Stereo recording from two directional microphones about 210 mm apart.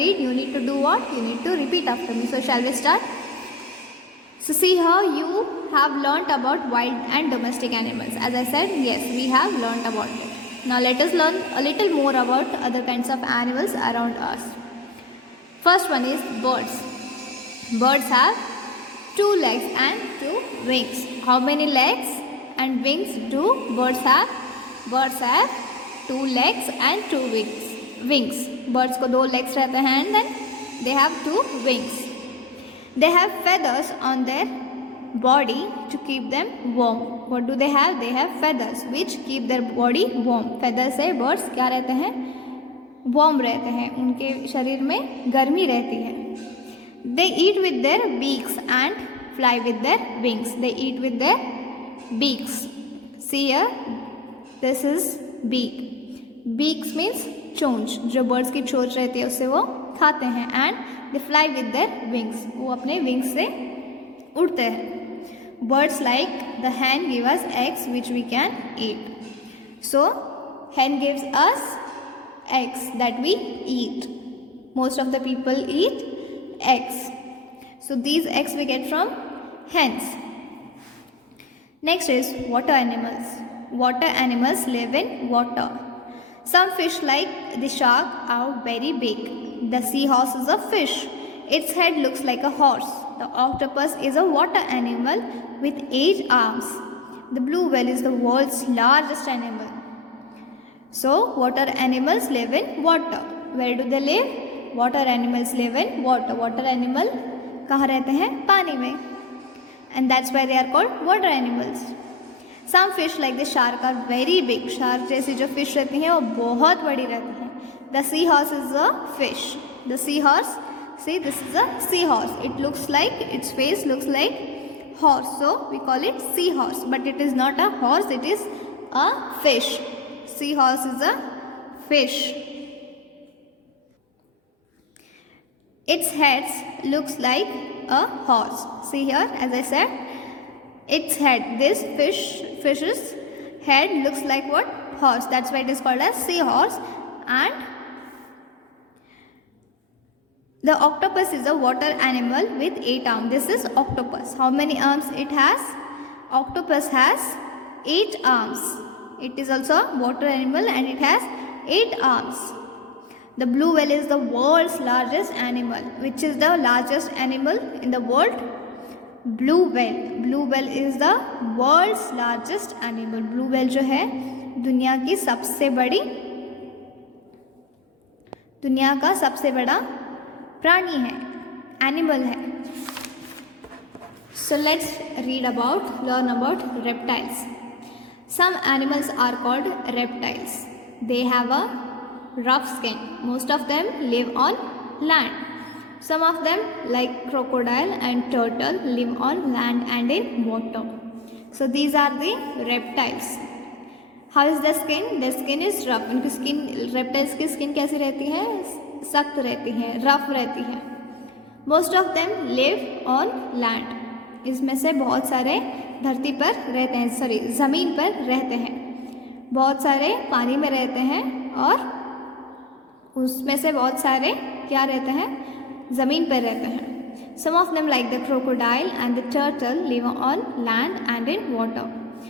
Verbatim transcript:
You need to do what? You need to repeat after me. So shall we start? So see here, you have learnt about wild and domestic animals. As I said, yes, we have learnt about it. Now let us learn a little more about other kinds of animals around us. First one is birds. Birds have two legs and two wings. How many legs and wings do birds have? Birds have two legs and two wings. Wings. Birds को दो legs रहते हैं and then they have two wings. They have feathers on their body to keep them warm. What do they have? They have feathers which keep their body warm. Feathers से birds क्या रहते हैं? Warm रहते हैं. उनके शरीर में गर्मी रहती है. They eat with their beaks and fly with their wings. They eat with their beaks. See here, this is beak. Beaks means चोंच. जो birds की चोंच रहती है उससे वो खाते हैं. And they fly with their wings. वो अपने wings से उड़ते हैं. Birds like the hen give us eggs which we can eat. So hen gives us eggs that we eat. Most of the people eat eggs. So these eggs we get from hens. Next is water animals. Water animals live in water. Some fish like the shark are very big. The seahorse is a fish. Its head looks like a horse. The octopus is a water animal with eight arms. The blue whale is the world's largest animal. So water animals live in water. Where do they live? Water animals live in water. Water animal कहाँ रहते हैं? पानी में. And that's why they are called water animals. Some fish like the shark are very big. Shark जैसी जो fish रहती हैं वो बहुत बड़ी रहती हैं. The seahorse is a fish. The seahorse, see this is a seahorse. It looks like, its face looks like horse. So we call it seahorse. But it is not a horse, it is a fish. Seahorse is a fish. Its head looks like a horse. See here, as I said, its head, this fish, fish's head looks like what? Horse. That's why it is called as seahorse. And the octopus is a water animal with eight arms. This is octopus. How many arms it has? Octopus has eight arms. It is also a water animal and it has eight arms. The blue whale is the world's largest animal. Which is the largest animal in the world? Blue whale. Blue whale is the world's largest animal. Blue whale जो है दुनिया की सबसे बड़ी दुनिया का सबसे बड़ा प्राणी है, animal है. So let's read about, learn about reptiles. Some animals are called reptiles. They have a rough skin. Most of them live on land. Some of them like crocodile and turtle live on land and in water. So these are the reptiles. How is the skin? The skin is rough. उनकी skin, reptiles की skin कैसी रहती है? सख्त रहती है, rough रहती है. Most of them live on land. इसमें से बहुत सारे धरती पर रहते हैं, सॉरी ज़मीन पर रहते हैं. बहुत सारे पानी में रहते हैं और उसमें से बहुत सारे क्या रहते हैं? ज़मीन पर रहते हैं. Some of them like the crocodile and the turtle live on land and in water.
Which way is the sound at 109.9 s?
30° left (ahead or behind).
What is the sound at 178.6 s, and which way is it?
A woman's voice, 35° left (ahead or behind).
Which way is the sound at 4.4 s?
20° left (ahead or behind).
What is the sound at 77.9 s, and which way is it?
A woman's voice, 35° left (ahead or behind).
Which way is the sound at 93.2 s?
35° left (ahead or behind).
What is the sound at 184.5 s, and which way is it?
A woman's voice, 25° left (ahead or behind).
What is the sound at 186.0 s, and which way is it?
A woman's voice, 20° left (ahead or behind).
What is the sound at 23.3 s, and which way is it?
A woman's voice, 25° left (ahead or behind).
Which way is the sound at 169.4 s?
35° left (ahead or behind).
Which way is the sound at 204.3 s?
30° left (ahead or behind).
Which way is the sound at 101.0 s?
35° left (ahead or behind).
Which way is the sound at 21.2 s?
25° left (ahead or behind).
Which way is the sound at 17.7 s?
25° left (ahead or behind).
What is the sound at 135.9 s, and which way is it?
A woman's voice, 35° left (ahead or behind).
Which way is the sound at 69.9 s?
40° left (ahead or behind).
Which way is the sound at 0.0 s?
20° left (ahead or behind).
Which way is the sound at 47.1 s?
30° left (ahead or behind).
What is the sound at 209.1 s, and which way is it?
A woman's voice, 25° left (ahead or behind).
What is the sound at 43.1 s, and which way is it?
A woman's voice, 30° left (ahead or behind).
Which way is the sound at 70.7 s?
25° left (ahead or behind).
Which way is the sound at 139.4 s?
35° left (ahead or behind).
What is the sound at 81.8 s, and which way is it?
A woman's voice, 35° left (ahead or behind).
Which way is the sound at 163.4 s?
35° left (ahead or behind).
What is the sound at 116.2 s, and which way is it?
A woman's voice, 30° left (ahead or behind).